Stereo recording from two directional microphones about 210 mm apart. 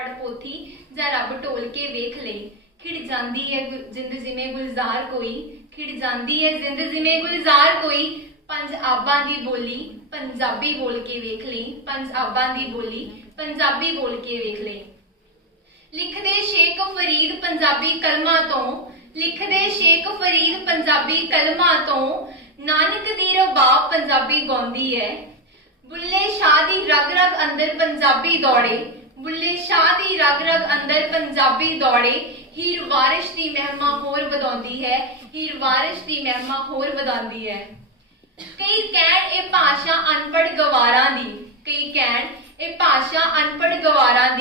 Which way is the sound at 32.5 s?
55° right (ahead or behind).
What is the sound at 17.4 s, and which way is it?
A woman's voice, 55° right (ahead or behind).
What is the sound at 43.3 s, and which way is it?
A woman's voice, 55° right (ahead or behind).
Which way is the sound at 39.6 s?
55° right (ahead or behind).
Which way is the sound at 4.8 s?
55° right (ahead or behind).